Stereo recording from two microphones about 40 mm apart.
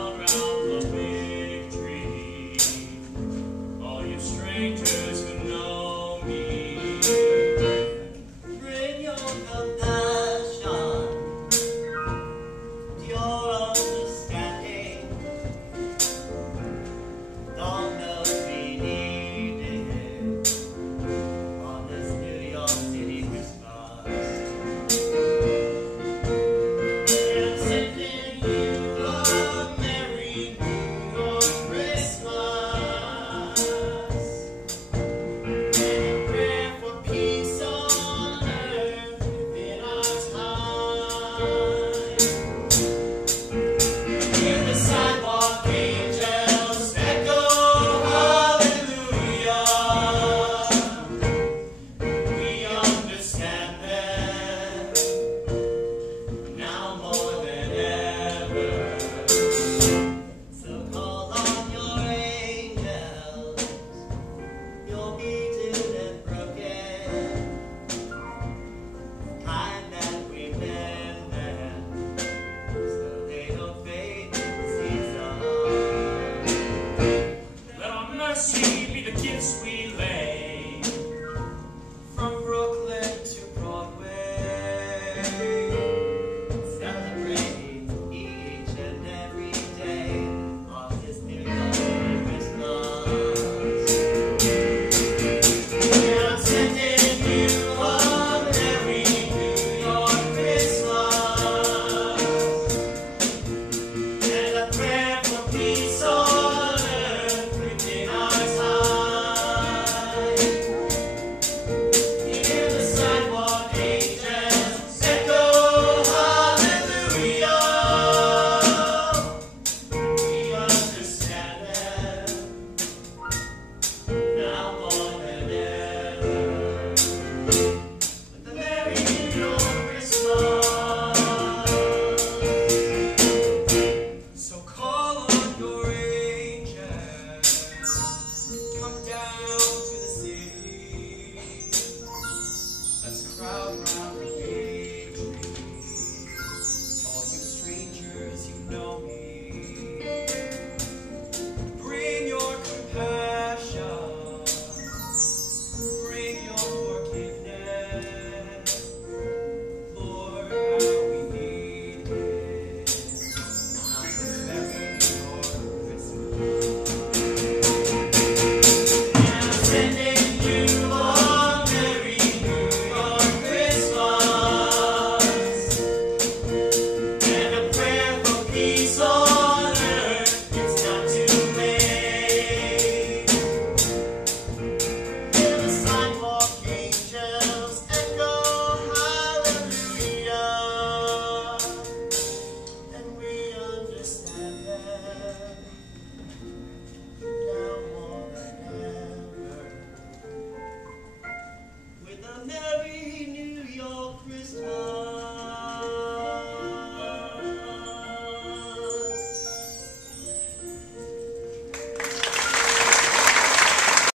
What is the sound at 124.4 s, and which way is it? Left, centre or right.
Music, centre.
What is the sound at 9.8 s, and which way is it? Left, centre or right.
Music, left.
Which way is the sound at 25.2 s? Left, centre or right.
Left.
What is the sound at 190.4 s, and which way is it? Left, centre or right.
Music, centre.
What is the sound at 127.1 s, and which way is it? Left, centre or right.
Music, left.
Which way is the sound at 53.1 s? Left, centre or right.
Centre.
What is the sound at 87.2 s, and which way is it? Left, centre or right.
Music, left.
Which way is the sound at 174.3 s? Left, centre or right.
Centre.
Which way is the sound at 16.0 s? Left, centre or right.
Left.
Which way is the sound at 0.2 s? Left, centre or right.
Centre.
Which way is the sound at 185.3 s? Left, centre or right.
Left.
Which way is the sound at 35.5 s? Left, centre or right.
Left.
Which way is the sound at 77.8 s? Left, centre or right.
Centre.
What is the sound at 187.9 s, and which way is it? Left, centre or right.
Music, centre.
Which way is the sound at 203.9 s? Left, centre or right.
Left.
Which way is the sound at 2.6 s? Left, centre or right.
Left.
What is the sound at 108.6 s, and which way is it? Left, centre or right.
Music, centre.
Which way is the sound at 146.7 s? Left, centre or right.
Left.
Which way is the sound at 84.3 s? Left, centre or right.
Centre.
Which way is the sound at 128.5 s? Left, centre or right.
Centre.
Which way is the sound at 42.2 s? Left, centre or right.
Left.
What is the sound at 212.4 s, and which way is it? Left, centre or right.
Applause, centre.